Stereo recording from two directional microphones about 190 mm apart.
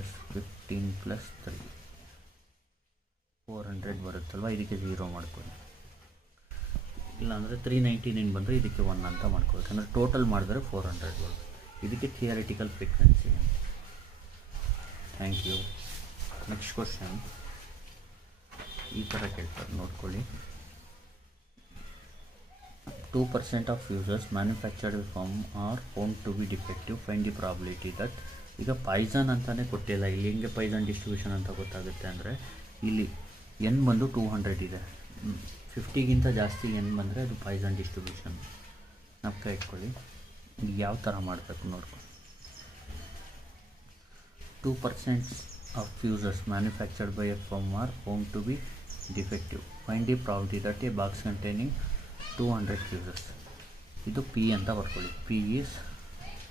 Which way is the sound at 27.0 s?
20° right (ahead or behind).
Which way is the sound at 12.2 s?
15° right (ahead or behind).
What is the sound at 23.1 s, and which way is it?
Speech, 20° right (ahead or behind).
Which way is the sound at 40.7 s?
20° right (ahead or behind).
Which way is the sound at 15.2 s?
15° right (ahead or behind).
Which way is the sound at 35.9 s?
15° right (ahead or behind).